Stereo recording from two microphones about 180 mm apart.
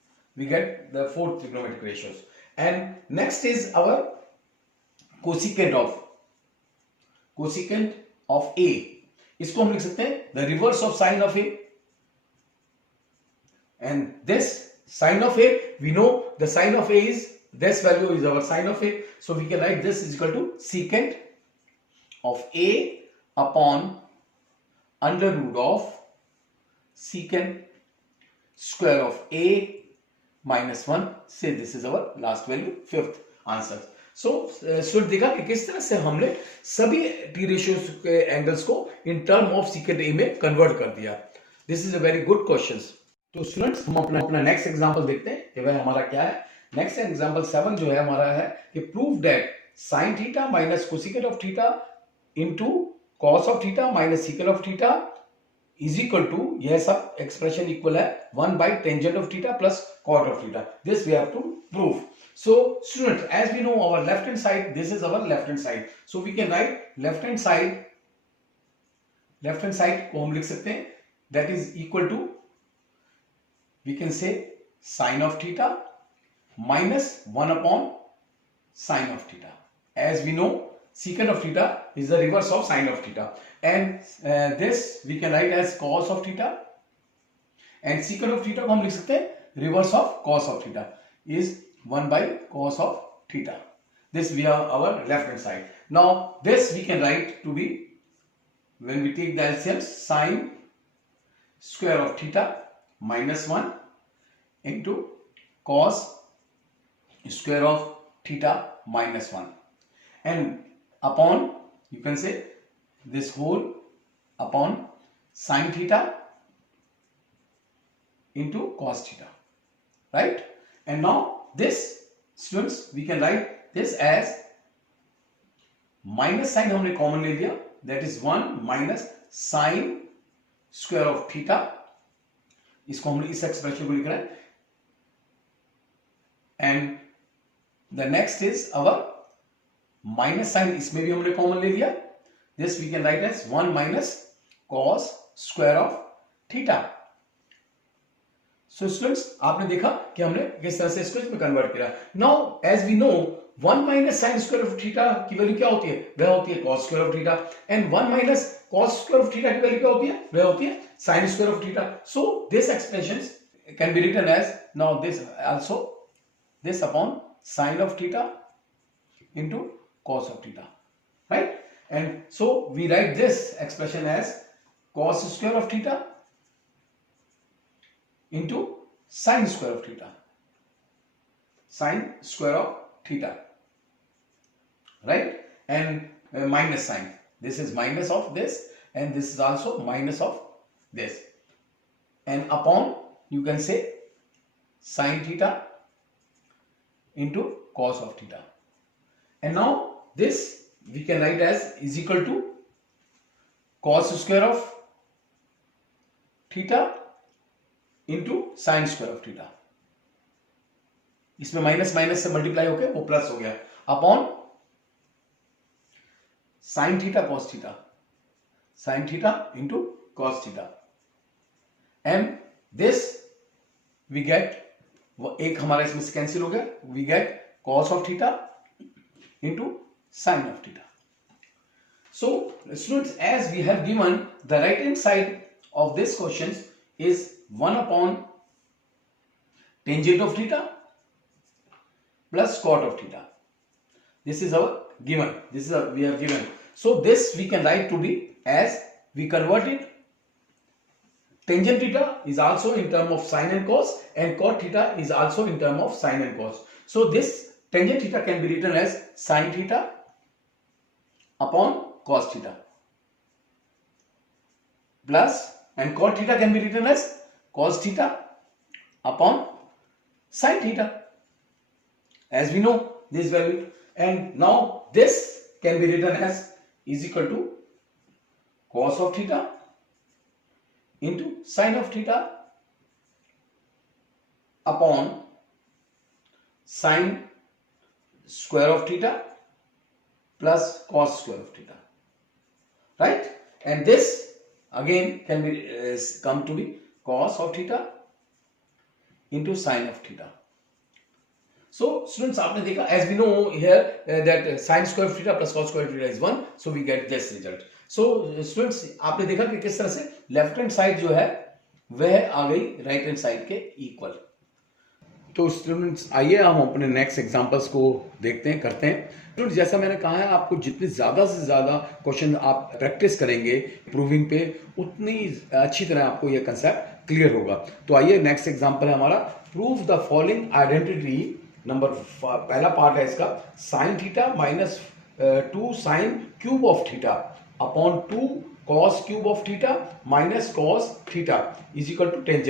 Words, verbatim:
We get the four trigonometric ratios. And next is our cosecant of cosecant of A. इसको हम लिख सकते हैं the reverse of sine of A. And this sine of A, we know the sine of A is, this value is our sine of A. So we can write this is equal to secant of A upon under root of secant square of A minus one. Say this is our last value, fifth answer. So student देखा कि किस तरह से हमने सभी T ratios के angles को in term of secant A में कन्वर्ट कर दिया. This is a very good questions. तो स्टूडेंट्स हम अपना अपना नेक्स्ट एग्जांपल देखते हैं कि वह हमारा क्या है. नेक्स्ट एग्जांपल सेवन जो है हमारा है कि prove that sine theta minus cosecant of theta into cos of theta minus secant of theta is equal to, यह सब एक्सप्रेशन इक्वल है one by tangent of theta plus cot of theta. This we have to prove. So students, as we know our left hand side, this is our left hand side. So we can write left hand side, left hand side को हम लिख सकते हैं that is equal to, we can say sine of theta minus one upon sine of theta. As we know secant of theta is the reverse of sine of theta, and uh, this we can write as cos of theta, and secant of theta को हम लिख सकते हैं reverse of cos of theta is one by cos of theta. This we have our left hand side. Now this we can write to be, when we take the L C M, sine square of theta minus one into cos square of theta minus one, and upon, you can say this whole upon sine theta into cos theta, right? And now this, students, we can write this as minus sign हमने common ले लिया, that is one minus sine square of theta. इसको हमने इस expression को लिख रहे हैं. And the next is our minus sign, इसमें भी हमने कॉमन ले लिया. This we can write as one minus cos square of theta. So students, आपने देखा कि हमने किस तरह से इसको इसमें कन्वर्ट किया. Now as we know one minus sin square of theta की वैल्यू क्या होती है? वह होती है cos square of theta, and one minus cos square of theta की वैल्यू क्या होती है? वह होती है sin square of theta. So this expressions can be written as, now this also this upon sin of theta into cos of theta, right? And so we write this expression as cos square of theta into sin square of theta. sine square of theta, right? And uh, minus sign. This is minus of this, and this is also minus of this. And upon, you can say sine theta into cos of theta. And now this we can write as is equal to cos square of theta into sine square of theta. इसमें minus minus से multiply हो गया, वो plus हो गया, upon sine theta cos theta, sine theta into cos theta. And this we get, वो एक हमारा इसमें से कैंसिल हो गया, we get cos of theta into sine of theta. So students, as we have given, the right hand side of this question is one upon tangent of theta plus cot of theta. This is our given. This is a, we have given. So this we can write to be as we convert it. Tangent theta is also in term of sine and cos, and cot theta is also in term of sine and cos. So this tangent theta can be written as sine theta upon cos theta plus, and cot theta can be written as cos theta upon sin theta, as we know this value. And now this can be written as is equal to cos of theta into sin of theta upon sin square of theta plus cos square of theta, right? And this again can be uh, come to be cos of theta into sin of theta. So students, आपने देखा, as we know here uh, that uh, sin square of theta plus cos square of theta is one, so we get this result. So uh, students, आपने देखा कि किस तरह से left hand side जो है वह आ गई राइट हैंड साइड के इक्वल. तो स्टूडेंट्स, आइए हम अपने नेक्स्ट एग्जांपल्स को देखते हैं, करते हैं. स्टूडेंट्स, जैसा मैंने कहा है, आपको जितने ज़्यादा से ज़्यादा क्वेश्चन आप प्रैक्टिस करेंगे प्रूविंग पे, उतनी अच्छी तरह आपको यह कंसेप्ट क्लियर होगा. तो आइए, नेक्स्ट एग्जांपल है हमारा, prove the following identity. Number पहला पार्ट है इसका, sine theta minus two sine cube of theta upon two cos cube of theta minus cos theta is equal to tangent.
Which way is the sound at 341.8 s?
45° left (ahead or behind).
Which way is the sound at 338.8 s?
45° left (ahead or behind).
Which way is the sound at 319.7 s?
60° left (ahead or behind).